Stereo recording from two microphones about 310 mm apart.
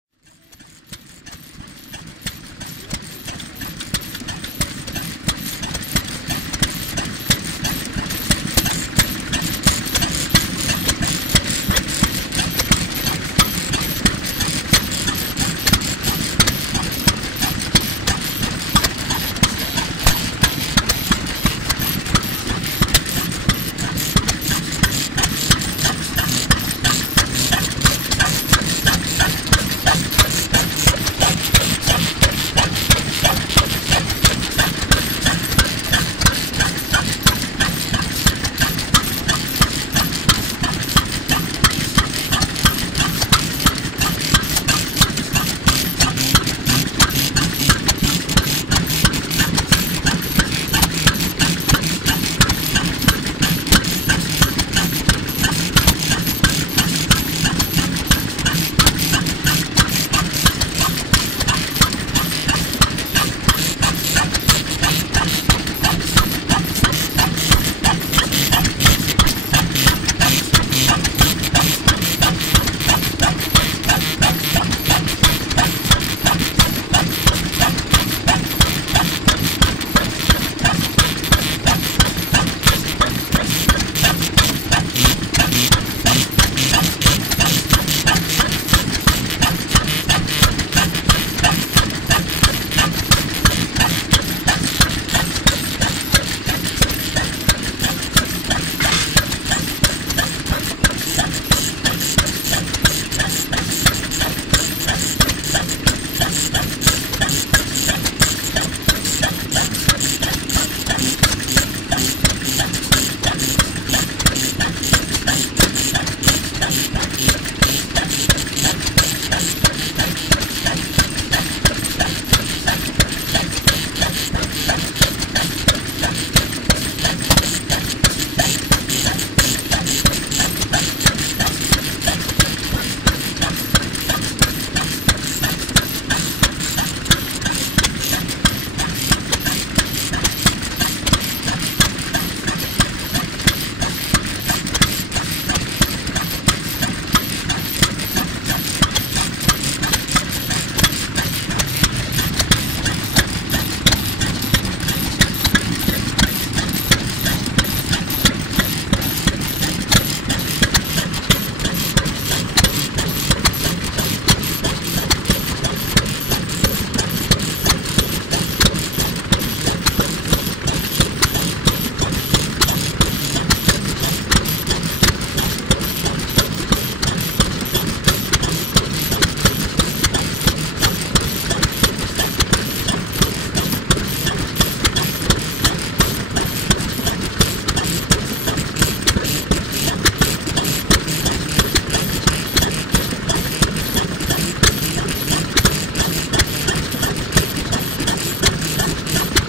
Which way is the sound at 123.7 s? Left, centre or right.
Right.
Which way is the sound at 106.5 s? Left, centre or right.
Right.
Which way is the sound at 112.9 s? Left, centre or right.
Right.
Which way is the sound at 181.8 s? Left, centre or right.
Right.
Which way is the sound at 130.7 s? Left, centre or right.
Right.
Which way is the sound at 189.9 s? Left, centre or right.
Right.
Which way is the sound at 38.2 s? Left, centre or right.
Right.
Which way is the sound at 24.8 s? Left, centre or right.
Right.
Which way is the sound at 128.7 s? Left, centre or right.
Right.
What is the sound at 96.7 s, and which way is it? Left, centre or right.
Engine, right.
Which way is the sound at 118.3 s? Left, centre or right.
Right.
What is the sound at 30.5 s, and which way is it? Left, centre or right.
Engine, right.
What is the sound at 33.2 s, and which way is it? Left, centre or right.
Clip-clop, right.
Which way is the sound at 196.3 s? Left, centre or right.
Right.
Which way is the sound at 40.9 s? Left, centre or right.
Right.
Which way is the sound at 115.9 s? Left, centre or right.
Right.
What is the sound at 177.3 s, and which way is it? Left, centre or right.
Vehicle, right.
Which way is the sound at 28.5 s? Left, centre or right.
Right.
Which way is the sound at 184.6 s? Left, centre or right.
Right.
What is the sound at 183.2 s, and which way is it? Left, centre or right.
Vehicle, right.